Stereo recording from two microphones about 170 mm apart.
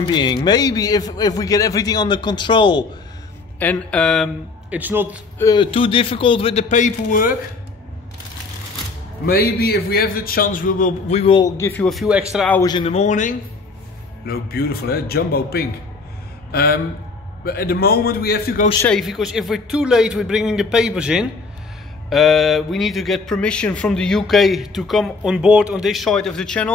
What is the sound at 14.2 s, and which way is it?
A man's voice, 65° left (ahead or behind).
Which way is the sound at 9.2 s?
65° left (ahead or behind).